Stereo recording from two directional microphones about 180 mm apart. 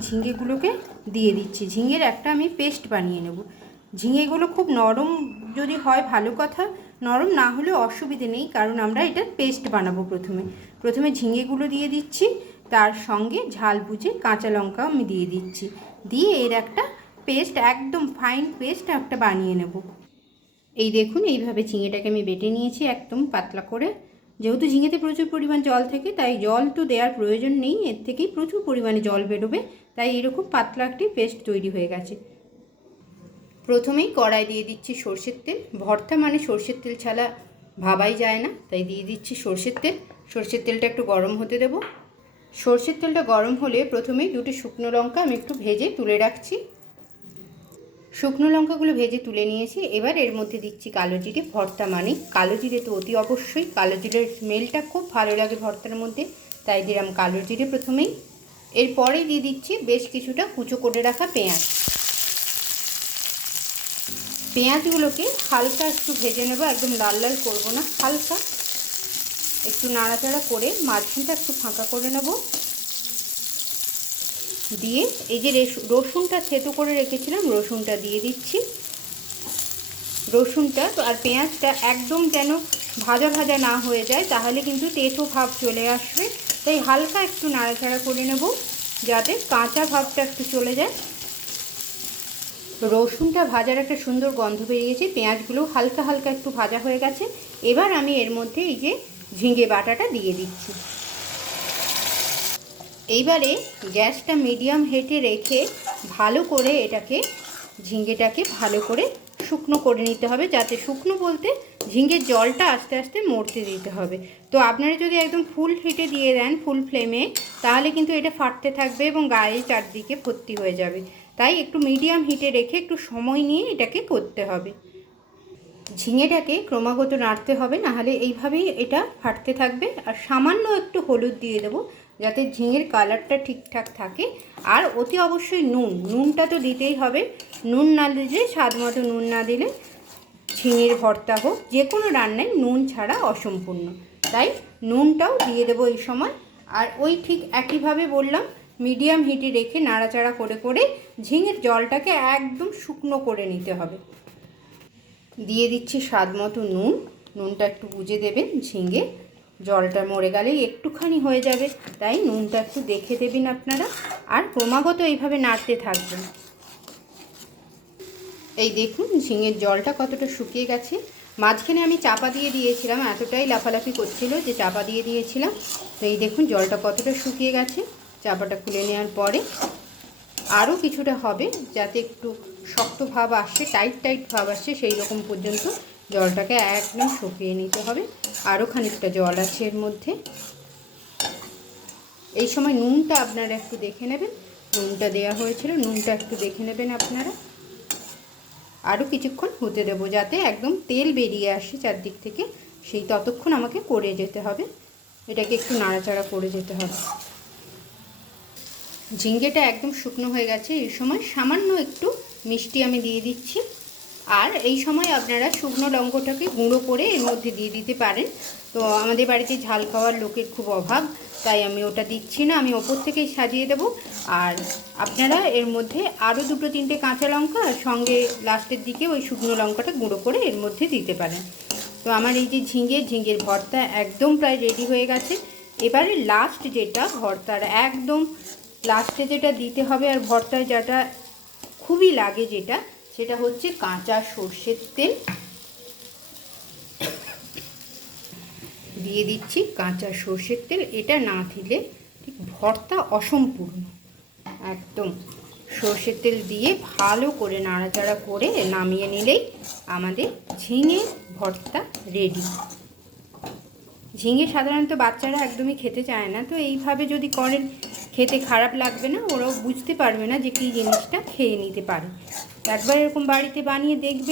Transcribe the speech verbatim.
ঝিঙেগুলোকে দিয়ে দিচ্ছি। ঝিঙের একটা আমি পেস্ট বানিয়ে নেব। ঝিঙেগুলো খুব নরম যদি হয় ভালো কথা, নরম না হলে অসুবিধে নেই, কারণ আমরা এটার পেস্ট বানাবো। প্রথমে প্রথমে ঝিঙেগুলো দিয়ে দিচ্ছি, তার সঙ্গে ঝাল বুঝে কাঁচা লঙ্কা আমি দিয়ে দিচ্ছি, দিয়ে এর একটা পেস্ট, একদম ফাইন পেস্ট একটা বানিয়ে নেব। এই দেখুন, এইভাবে ঝিঙেটাকে আমি বেটে নিয়েছি একদম পাতলা করে। যেহেতু ঝিঙেতে প্রচুর পরিমাণ জল থাকে, তাই জল তো দেওয়ার প্রয়োজন নেই, এর থেকেই প্রচুর পরিমাণে জল বেরোবে, তাই এরকম পাতলা একটি পেস্ট তৈরি হয়ে গেছে। প্রথমেই কড়াই দিয়ে দিচ্ছি সর্ষের তেল। ভর্তা মানে সর্ষের তেল ছাড়া ভাবাই যায় না, তাই দিয়ে দিচ্ছি সর্ষের তেল। সর্ষের তেলটা একটু গরম হতে দেব। সর্ষের তেলটা গরম হলে প্রথমেই দুটো শুকনো লঙ্কা আমি একটু ভেজে তুলে রাখছি। শুকনো লঙ্কাগুলো ভেজে তুলে নিয়েছি। এবার এর মধ্যে দিচ্ছি কালো জিরে। ভর্তা মানে কালো জিরে তো অতি অবশ্যই, কালো জিরের স্মেলটা খুব ভালো লাগে ভর্তার মধ্যে, তাই দিলাম কালো জিরে প্রথমেই। এরপরে দিয়ে দিচ্ছি বেশ কিছুটা কুচো করে রাখা পেঁয়াজ। পেঁয়াজগুলোকে হালকা একটু ভেজে নেব, একদম লাল লাল করবো না, হালকা একটু নাড়াচাড়া করে মাঝখানটা একটু ফাঁকা করে নেব। দিয়ে এই যে রসুনটা থেতো করে রেখেছিলাম, রসুনটা দিয়ে দিচ্ছি। রসুনটা আর পেঁয়াজটা একদম যেন ভাজা ভাজা না হয়ে যায়, তাহলে কিন্তু তেতো ভাব চলে আসবে, তাই হালকা একটু নাড়াচাড়া করে নেব যাতে কাঁচা ভাবটা একটু চলে যায়। রসুনটা ভাজার একটা সুন্দর গন্ধ বেরিয়েছে, পেঁয়াজগুলো হালকা হালকা একটু ভাজা হয়ে গেছে। এবার আমি এর মধ্যে এই যে ঝিঙে বাটাটা দিয়ে দিচ্ছি। এইবারে গ্যাসটা মিডিয়াম হিটে রেখে ভালো করে এটাকে ঝিঙেটাকে ভালো করে শুকনো করে নিতে হবে, যাতে শুকনো বলতে ঝিঙের জলটা আস্তে আস্তে মরতে দিতে হবে। তো আপনারা যদি একদম ফুল হিটে দিয়ে দেন, ফুল ফ্লেমে, তাহলে কিন্তু এটা ফাটতে থাকবে এবং গায়ে চারদিকে ভর্তি হয়ে যাবে। তাই একটু মিডিয়াম হিটে রেখে একটু সময় নিয়ে এটাকে করতে হবে। ঝিঙেটাকে ক্রমাগত নাড়তে হবে, নাহলে এইভাবেই এটা ফাটতে থাকবে। আর সামান্য একটু হলুদ দিয়ে দেবো যাতে ঝিঙের কালারটা ঠিকঠাক থাকে। আর অতি অবশ্যই নুন, নুনটা তো দিতেই হবে। নুন না দিলে, স্বাদ মতো নুন না দিলে ঝিঙের ভর্তা হোক যে কোনো রান্নায় নুন ছাড়া অসম্পূর্ণ, তাই নুনটাও দিয়ে দেবো এই সময়। আর ওই ঠিক একইভাবে বললাম, মিডিয়াম হিটে রেখে নাড়াচাড়া করে করে ঝিঙের জলটাকে একদম শুকনো করে নিতে হবে। দিয়ে দিচ্ছি স্বাদ মতো নুন। নুনটা একটু বুঝে দেবেন, ঝিঙে জলটা মরে গেলেই একটুখানি হয়ে যাবে, তাই নুনটা একটু দেখে দেবেন আপনারা। আর ক্রমাগত এইভাবে নাড়তে থাকবেন। এই দেখুন ঝিঙের জলটা কতটা শুকিয়ে গেছে। মাঝখানে আমি চাপা দিয়ে দিয়েছিলাম, এতটাই লাফালাফি করছিল যে চাপা দিয়ে দিয়েছিলাম। তো এই দেখুন জলটা কতটা শুকিয়ে গেছে। চাপাটা খুলে নেওয়ার পরে আরও কিছুটা হবে, যাতে একটু শক্ত ভাব আসছে, টাইট টাইট ভাব আসছে, সেই রকম পর্যন্ত জলটাকে একদম শুকিয়ে নিতে হবে। আরও খানিকটা জল আছে এর মধ্যে। এই সময় নুনটা আপনারা একটু দেখে নেবেন, নুনটা দেওয়া হয়েছিল, নুনটা একটু দেখে নেবেন আপনারা। আরও কিছুক্ষণ হতে দেবো যাতে একদম তেল বেরিয়ে আসে চারদিক থেকে, সেই ততক্ষণ আমাকে করে যেতে হবে। এটাকে একটু নাড়াচাড়া করে যেতে হবে। ঝিঙেটা একদম শুকনো হয়ে গেছে। এই সময় সামান্য একটু মিষ্টি আমি দিয়ে দিচ্ছি। আর এই সময় আপনারা শুকনো লঙ্কাটাকে গুঁড়ো করে এর মধ্যে দিয়ে দিতে পারেন। তো আমাদের বাড়িতে ঝাল খাওয়ার লোকের খুব অভাব, তাই আমি ওটা দিচ্ছি না, আমি ওপর থেকেই সাজিয়ে দেব। আর আপনারা এর মধ্যে আরও দুটো তিনটে কাঁচা লঙ্কা আর সঙ্গে লাস্টের দিকে ওই শুকনো লঙ্কাটা গুঁড়ো করে এর মধ্যে দিতে পারেন। তো আমার এই যে ঝিঙে ঝিঙের ভর্তা একদম প্রায় রেডি হয়ে গেছে। এবারে লাস্ট যেটা ভর্তার একদম লাস্টে যেটা দিতে হবে, আর ভর্তায় যেটা খুবই লাগে যেটা, সেটা হচ্ছে কাঁচা সর্ষের তেল। দিয়ে দিচ্ছি কাঁচা সর্ষের তেল। এটা না দিলে ঠিক ভর্তা অসম্পূর্ণ। একদম সর্ষের তেল দিয়ে ভালো করে নাড়াচাড়া করে নামিয়ে নিলেই আমাদের ঝিঙে ভর্তা রেডি। ঝিঙে সাধারণত বাচ্চারা একদমই খেতে চায় না, তো এইভাবে যদি করেন খেতে খারাপ লাগবে না, ওরাও বুঝতে পারবে না যে কী জিনিসটা খেয়ে নিতে পারে। একবার এরকম বাড়িতে বানিয়ে দেখবে।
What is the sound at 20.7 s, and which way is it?
A woman's voice, 10° left (ahead or behind).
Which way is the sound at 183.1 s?
20° left (ahead or behind).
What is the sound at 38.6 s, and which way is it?
A woman's voice, 30° left (ahead or behind).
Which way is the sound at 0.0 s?
10° right (ahead or behind).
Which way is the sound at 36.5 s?
20° right (ahead or behind).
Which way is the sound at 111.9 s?
5° right (ahead or behind).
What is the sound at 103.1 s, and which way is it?
Speech, 15° right (ahead or behind).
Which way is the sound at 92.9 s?
15° right (ahead or behind).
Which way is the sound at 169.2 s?
20° left (ahead or behind).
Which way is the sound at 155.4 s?
15° right (ahead or behind).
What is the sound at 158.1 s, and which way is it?
A woman's voice, 25° right (ahead or behind).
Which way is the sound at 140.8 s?
10° right (ahead or behind).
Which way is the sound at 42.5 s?
20° left (ahead or behind).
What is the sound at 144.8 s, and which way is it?
A woman's voice, 10° right (ahead or behind).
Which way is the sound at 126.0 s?
15° right (ahead or behind).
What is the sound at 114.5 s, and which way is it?
A woman's voice, 10° right (ahead or behind).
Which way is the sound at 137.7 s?
5° right (ahead or behind).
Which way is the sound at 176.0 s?
15° left (ahead or behind).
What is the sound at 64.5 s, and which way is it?
Frying, 15° right (ahead or behind).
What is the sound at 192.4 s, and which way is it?
Speech, 15° left (ahead or behind).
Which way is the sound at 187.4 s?
15° left (ahead or behind).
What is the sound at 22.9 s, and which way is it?
A woman's voice, 10° left (ahead or behind).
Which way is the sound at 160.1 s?
15° right (ahead or behind).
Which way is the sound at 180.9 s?
15° left (ahead or behind).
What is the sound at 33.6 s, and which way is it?
Speech, 30° left (ahead or behind).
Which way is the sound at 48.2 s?
15° right (ahead or behind).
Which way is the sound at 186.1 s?
20° left (ahead or behind).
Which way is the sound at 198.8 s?
15° left (ahead or behind).